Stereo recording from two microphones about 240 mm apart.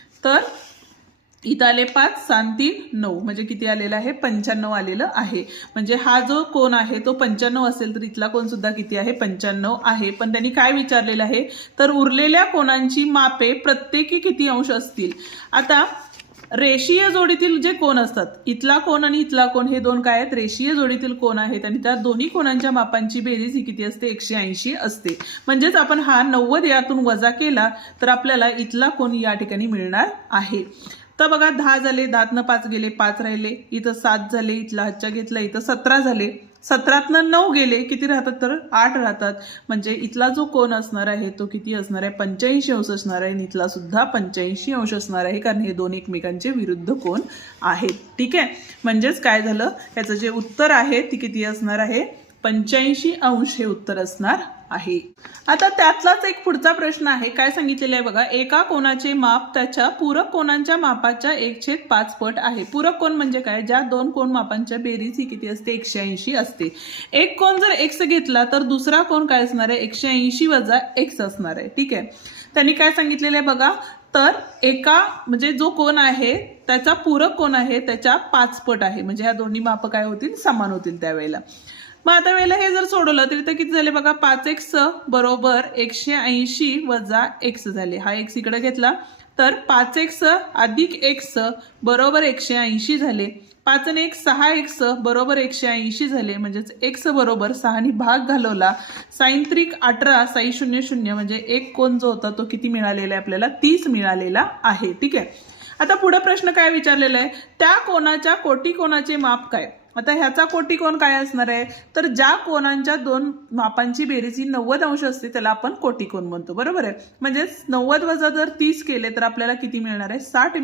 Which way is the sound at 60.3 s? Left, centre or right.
Right.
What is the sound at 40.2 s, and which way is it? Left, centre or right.
A woman's voice, centre.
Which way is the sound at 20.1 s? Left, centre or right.
Centre.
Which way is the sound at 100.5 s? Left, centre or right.
Right.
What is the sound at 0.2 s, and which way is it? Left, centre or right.
Speech, centre.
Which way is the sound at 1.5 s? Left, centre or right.
Centre.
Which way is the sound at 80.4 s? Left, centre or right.
Centre.